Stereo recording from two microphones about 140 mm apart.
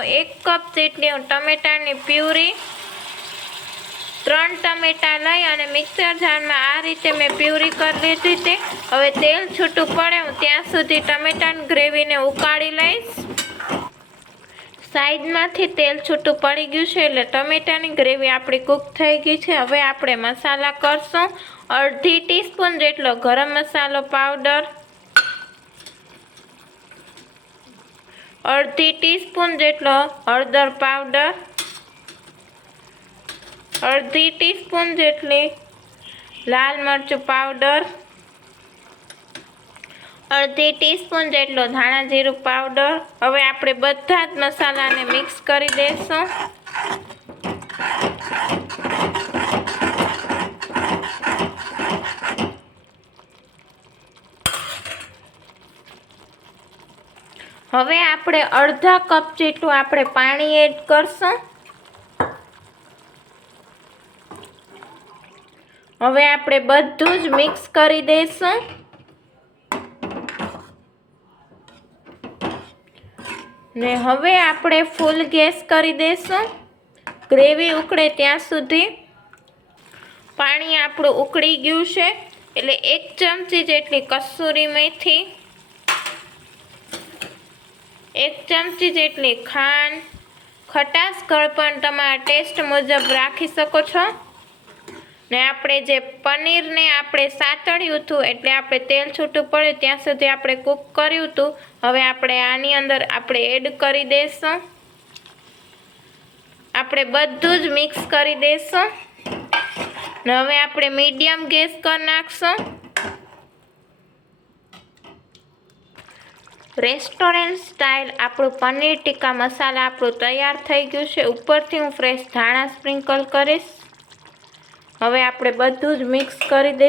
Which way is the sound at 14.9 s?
5° right (ahead or behind).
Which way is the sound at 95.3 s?
5° right (ahead or behind).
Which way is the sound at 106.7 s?
5° right (ahead or behind).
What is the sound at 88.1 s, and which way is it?
A woman's voice, centre (ahead or behind).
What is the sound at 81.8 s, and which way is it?
Speech, 30° right (ahead or behind).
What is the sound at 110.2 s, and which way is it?
A woman's voice, 10° right (ahead or behind).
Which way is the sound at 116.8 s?
5° right (ahead or behind).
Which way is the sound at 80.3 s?
5° right (ahead or behind).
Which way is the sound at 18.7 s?
20° right (ahead or behind).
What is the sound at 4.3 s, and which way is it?
A woman's voice, 5° right (ahead or behind).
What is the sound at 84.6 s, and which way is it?
Speech, centre (ahead or behind).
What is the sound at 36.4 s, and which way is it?
A woman's voice, 5° right (ahead or behind).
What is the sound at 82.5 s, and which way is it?
A woman's voice, 10° right (ahead or behind).